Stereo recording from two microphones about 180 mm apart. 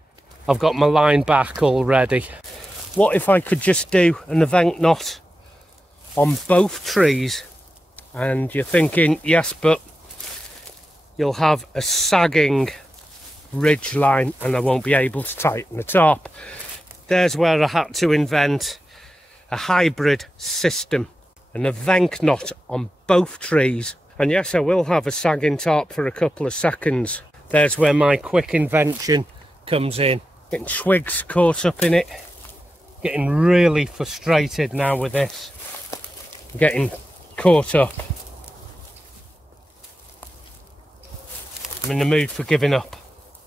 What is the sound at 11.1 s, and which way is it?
Speech, centre (ahead or behind).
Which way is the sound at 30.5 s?
10° left (ahead or behind).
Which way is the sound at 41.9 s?
5° left (ahead or behind).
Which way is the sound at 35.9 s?
20° left (ahead or behind).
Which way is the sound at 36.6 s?
5° left (ahead or behind).